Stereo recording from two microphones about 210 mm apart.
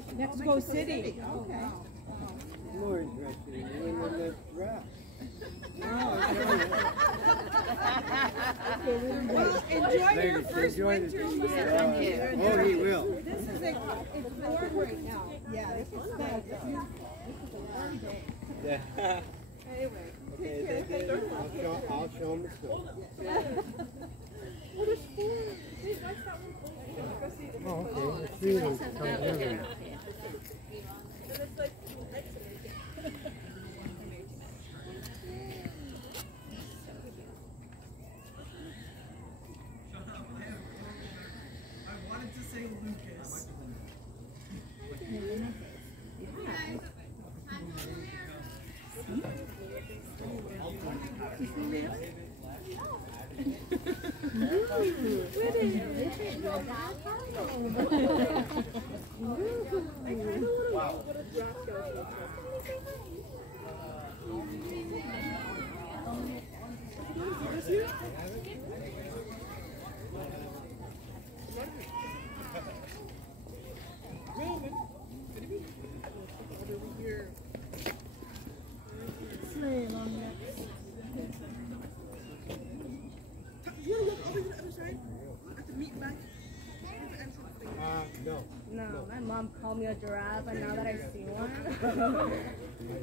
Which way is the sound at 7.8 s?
50° right (ahead or behind).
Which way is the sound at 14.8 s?
35° right (ahead or behind).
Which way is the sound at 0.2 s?
40° right (ahead or behind).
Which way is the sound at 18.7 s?
35° right (ahead or behind).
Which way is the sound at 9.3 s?
55° right (ahead or behind).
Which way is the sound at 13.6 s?
50° right (ahead or behind).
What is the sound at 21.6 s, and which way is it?
A woman's voice, 40° right (ahead or behind).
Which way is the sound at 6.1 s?
55° right (ahead or behind).